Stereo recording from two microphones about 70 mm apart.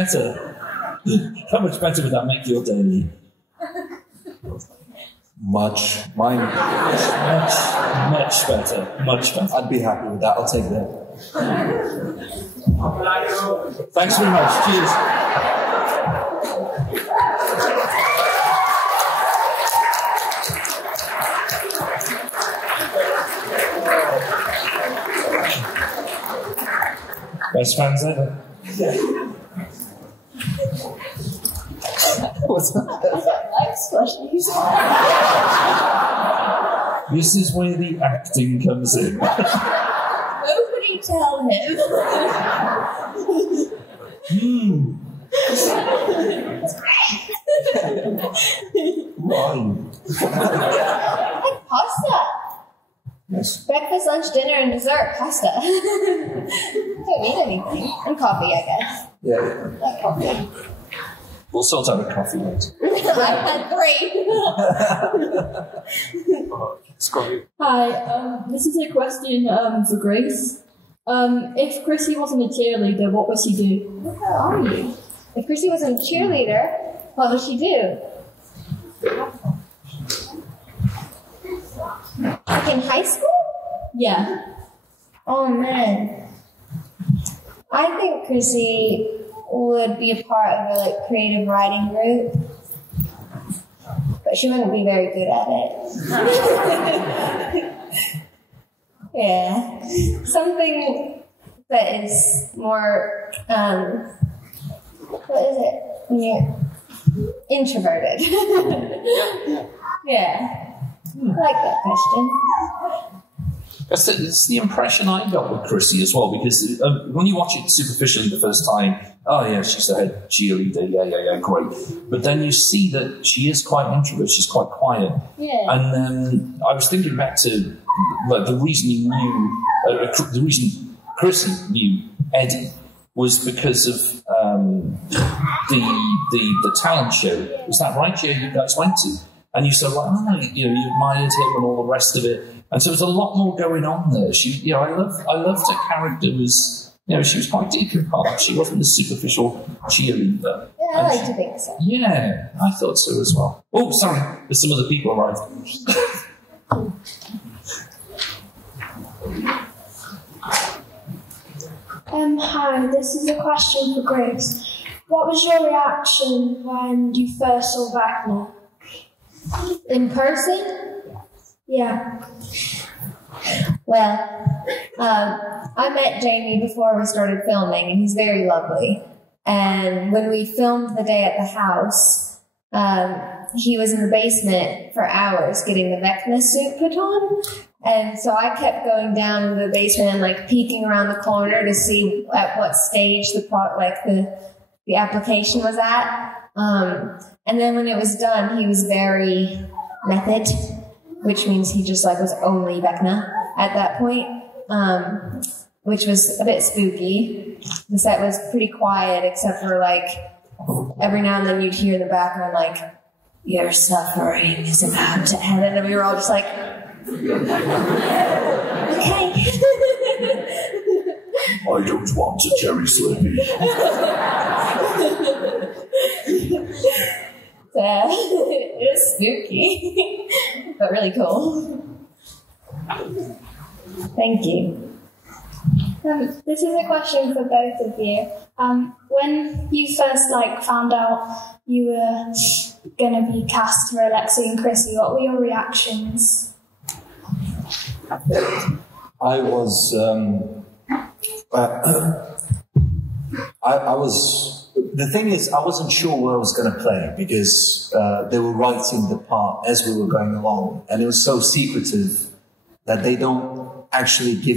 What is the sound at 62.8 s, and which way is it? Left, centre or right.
A woman's voice, left.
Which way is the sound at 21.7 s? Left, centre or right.
Centre.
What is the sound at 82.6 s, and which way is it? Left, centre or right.
A woman's voice, right.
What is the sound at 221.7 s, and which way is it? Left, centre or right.
A woman's voice, right.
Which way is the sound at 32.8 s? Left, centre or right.
Left.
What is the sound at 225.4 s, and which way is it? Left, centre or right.
Laughter, right.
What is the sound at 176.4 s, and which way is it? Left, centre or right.
A woman's voice, right.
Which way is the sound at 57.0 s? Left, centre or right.
Left.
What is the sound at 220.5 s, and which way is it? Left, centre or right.
Laughter, right.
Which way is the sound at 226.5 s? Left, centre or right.
Right.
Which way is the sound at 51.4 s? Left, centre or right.
Right.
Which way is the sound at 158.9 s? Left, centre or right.
Centre.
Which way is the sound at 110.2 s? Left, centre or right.
Right.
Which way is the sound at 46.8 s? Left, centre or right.
Left.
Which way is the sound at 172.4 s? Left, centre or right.
Right.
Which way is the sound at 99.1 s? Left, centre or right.
Right.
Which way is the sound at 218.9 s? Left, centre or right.
Right.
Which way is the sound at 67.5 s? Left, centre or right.
Right.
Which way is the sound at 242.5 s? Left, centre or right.
Right.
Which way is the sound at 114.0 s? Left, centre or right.
Right.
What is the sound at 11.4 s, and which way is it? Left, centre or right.
Speech, centre.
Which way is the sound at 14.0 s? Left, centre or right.
Right.